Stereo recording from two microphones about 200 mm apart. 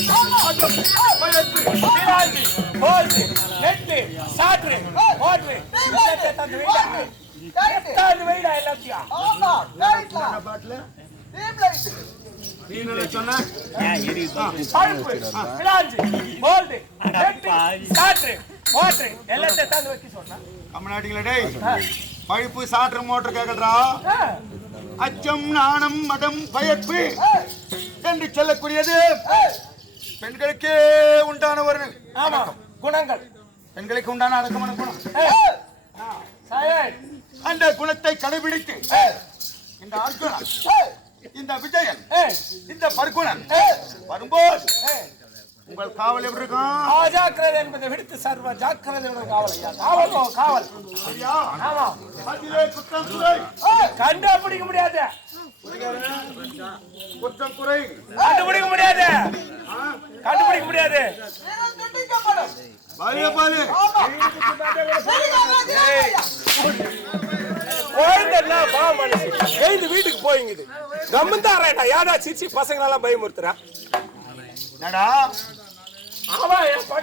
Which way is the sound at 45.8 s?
5° right (ahead or behind).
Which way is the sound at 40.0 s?
15° left (ahead or behind).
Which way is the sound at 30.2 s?
Centre (ahead or behind).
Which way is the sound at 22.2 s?
Centre (ahead or behind).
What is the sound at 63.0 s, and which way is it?
Speech, 15° left (ahead or behind).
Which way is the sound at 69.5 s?
20° right (ahead or behind).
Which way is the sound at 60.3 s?
10° right (ahead or behind).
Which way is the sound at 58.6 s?
5° right (ahead or behind).